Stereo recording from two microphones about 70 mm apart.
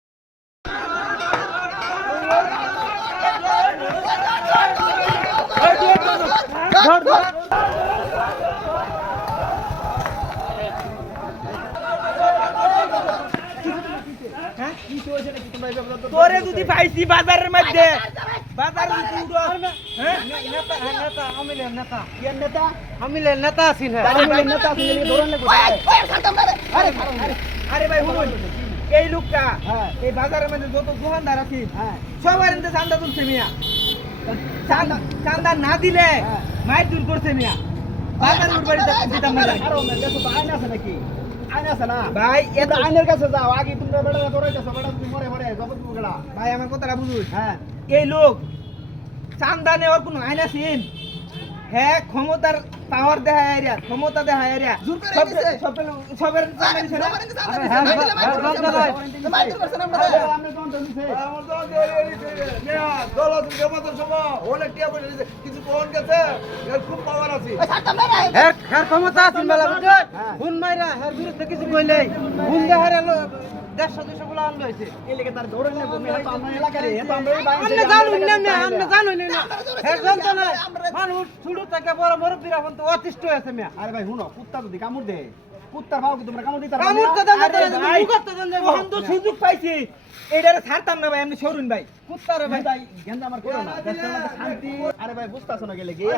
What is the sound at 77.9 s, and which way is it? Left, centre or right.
Speech, centre.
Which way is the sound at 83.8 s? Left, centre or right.
Right.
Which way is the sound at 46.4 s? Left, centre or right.
Right.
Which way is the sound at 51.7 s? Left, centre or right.
Right.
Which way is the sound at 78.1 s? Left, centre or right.
Right.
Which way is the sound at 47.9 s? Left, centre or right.
Right.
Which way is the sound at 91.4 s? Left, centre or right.
Centre.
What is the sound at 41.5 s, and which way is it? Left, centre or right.
Speech, right.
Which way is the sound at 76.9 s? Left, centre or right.
Right.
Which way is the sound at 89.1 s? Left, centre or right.
Right.